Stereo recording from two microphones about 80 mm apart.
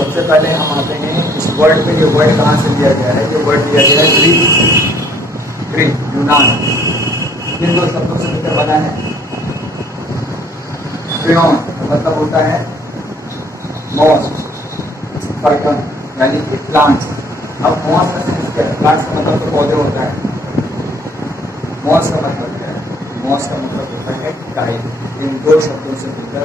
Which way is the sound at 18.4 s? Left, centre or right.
Right.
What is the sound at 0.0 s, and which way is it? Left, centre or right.
A man's voice, right.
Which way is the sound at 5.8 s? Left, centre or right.
Right.